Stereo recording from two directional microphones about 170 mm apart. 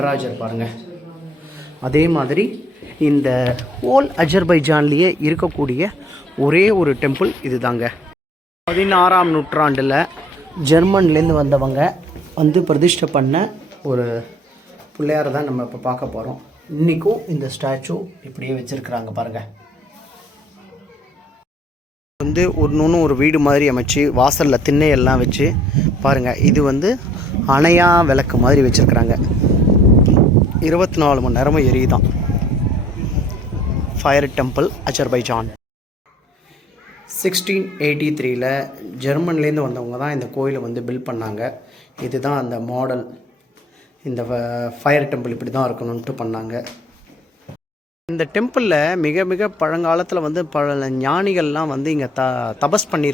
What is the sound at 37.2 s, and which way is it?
Speech, centre (ahead or behind).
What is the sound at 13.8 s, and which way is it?
Speech, 10° right (ahead or behind).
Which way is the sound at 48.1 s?
Centre (ahead or behind).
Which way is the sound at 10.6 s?
20° right (ahead or behind).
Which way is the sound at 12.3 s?
35° right (ahead or behind).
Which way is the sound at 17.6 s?
10° right (ahead or behind).